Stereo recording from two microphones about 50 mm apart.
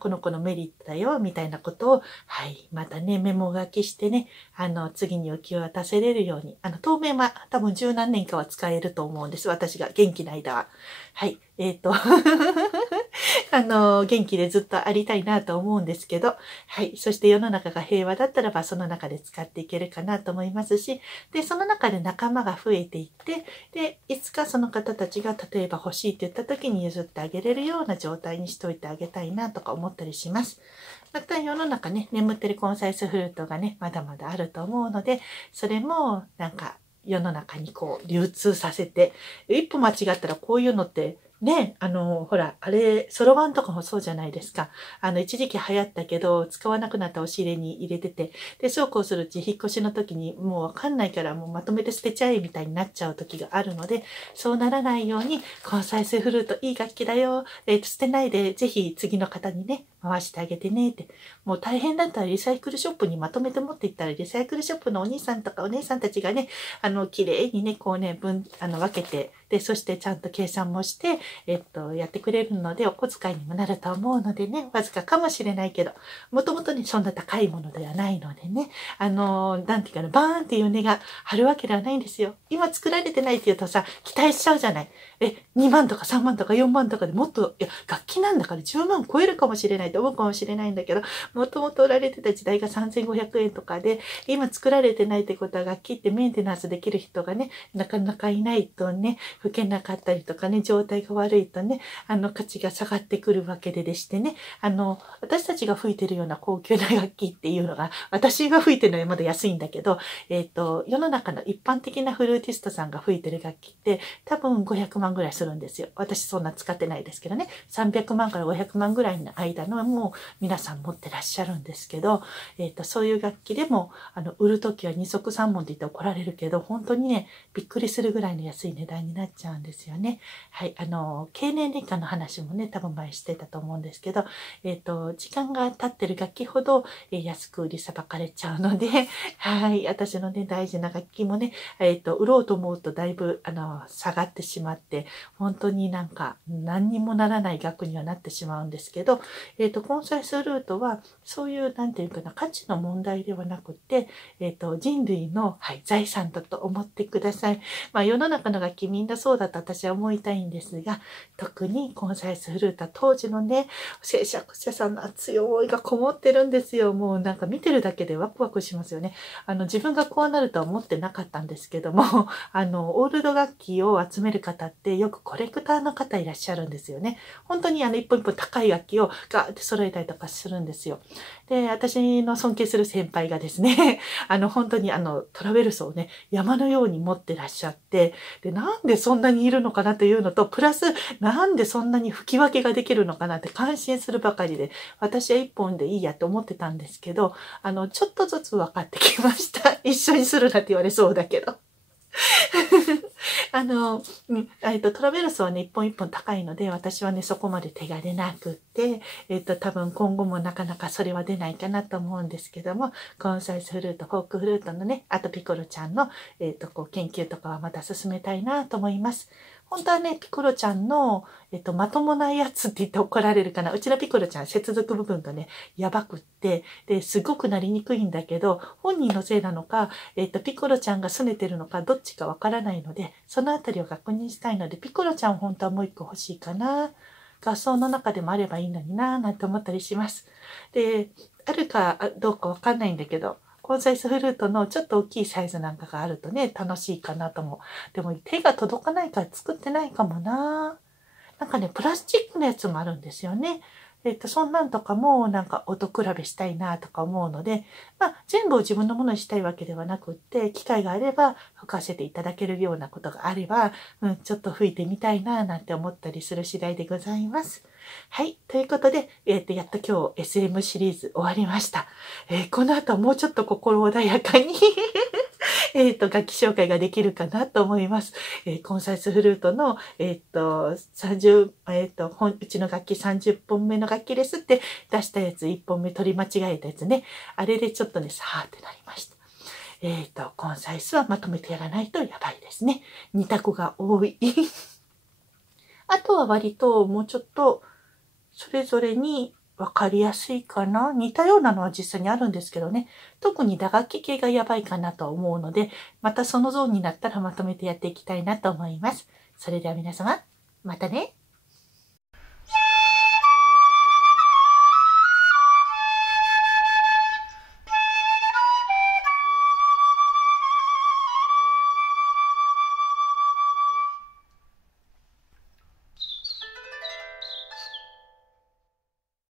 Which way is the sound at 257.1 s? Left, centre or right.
Centre.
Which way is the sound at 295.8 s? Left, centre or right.
Centre.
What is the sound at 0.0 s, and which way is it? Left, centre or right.
A woman's voice, centre.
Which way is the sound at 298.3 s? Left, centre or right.
Centre.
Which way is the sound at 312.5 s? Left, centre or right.
Centre.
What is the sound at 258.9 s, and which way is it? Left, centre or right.
Speech, centre.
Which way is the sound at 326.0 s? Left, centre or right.
Centre.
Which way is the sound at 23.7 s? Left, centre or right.
Centre.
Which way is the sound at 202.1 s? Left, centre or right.
Centre.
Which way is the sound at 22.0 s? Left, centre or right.
Centre.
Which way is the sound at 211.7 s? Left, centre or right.
Centre.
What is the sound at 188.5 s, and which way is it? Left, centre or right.
Speech, centre.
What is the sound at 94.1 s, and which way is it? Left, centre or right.
Speech, centre.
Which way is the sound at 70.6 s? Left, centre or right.
Centre.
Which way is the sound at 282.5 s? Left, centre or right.
Centre.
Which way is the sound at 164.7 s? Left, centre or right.
Centre.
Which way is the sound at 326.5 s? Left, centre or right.
Centre.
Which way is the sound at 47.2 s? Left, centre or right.
Centre.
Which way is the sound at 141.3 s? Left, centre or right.
Centre.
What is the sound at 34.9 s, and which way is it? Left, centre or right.
Speech, centre.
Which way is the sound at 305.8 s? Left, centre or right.
Centre.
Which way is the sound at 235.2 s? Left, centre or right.
Centre.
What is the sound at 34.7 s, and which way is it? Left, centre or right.
Speech, right.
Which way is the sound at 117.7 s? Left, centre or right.
Centre.